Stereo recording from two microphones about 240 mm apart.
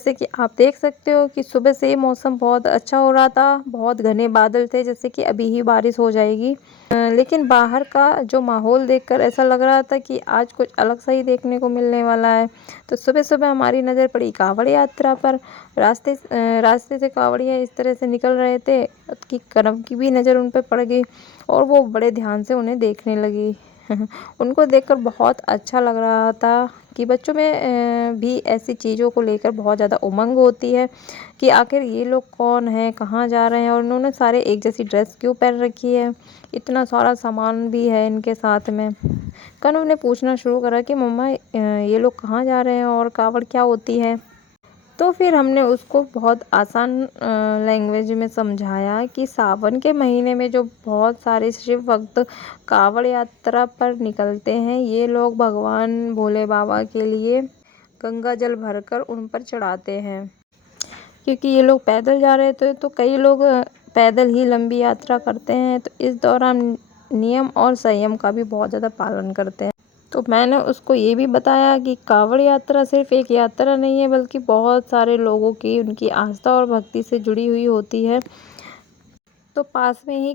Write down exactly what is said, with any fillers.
जैसे कि आप देख सकते हो कि सुबह से मौसम बहुत अच्छा हो रहा था, बहुत घने बादल थे जैसे कि अभी ही बारिश हो जाएगी। लेकिन बाहर का जो माहौल देखकर ऐसा लग रहा था कि आज कुछ अलग सा ही देखने को मिलने वाला है। तो सुबह सुबह हमारी नज़र पड़ी कांवड़ यात्रा पर। रास्ते रास्ते से कांवड़िया इस तरह से निकल रहे थे कि करम की भी नज़र उन पर पड़ गई और वो बड़े ध्यान से उन्हें देखने लगी। उनको देखकर बहुत अच्छा लग रहा था कि बच्चों में भी ऐसी चीज़ों को लेकर बहुत ज़्यादा उमंग होती है कि आखिर ये लोग कौन हैं, कहाँ जा रहे हैं और उन्होंने सारे एक जैसी ड्रेस क्यों पहन रखी है, इतना सारा सामान भी है इनके साथ में। कनु ने पूछना शुरू करा कि मम्मा ये लोग कहाँ जा रहे हैं और कांवड़ क्या होती है। तो फिर हमने उसको बहुत आसान लैंग्वेज में समझाया कि सावन के महीने में जो बहुत सारे शिव भक्त कांवड़ यात्रा पर निकलते हैं, ये लोग भगवान भोले बाबा के लिए गंगा जल भरकर उन पर चढ़ाते हैं। क्योंकि ये लोग पैदल जा रहे थे तो कई लोग पैदल ही लंबी यात्रा करते हैं, तो इस दौरान नियम और संयम का भी बहुत ज़्यादा पालन करते हैं। तो मैंने उसको ये भी बताया कि कांवड़ यात्रा सिर्फ एक यात्रा नहीं है बल्कि बहुत सारे लोगों की उनकी आस्था और भक्ति से जुड़ी हुई होती है। तो पास में ही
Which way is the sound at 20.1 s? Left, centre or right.
Left.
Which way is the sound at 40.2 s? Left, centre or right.
Left.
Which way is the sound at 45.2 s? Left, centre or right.
Left.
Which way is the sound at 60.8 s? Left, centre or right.
Left.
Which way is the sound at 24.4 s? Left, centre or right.
Left.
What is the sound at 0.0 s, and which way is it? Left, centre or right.
Speech, left.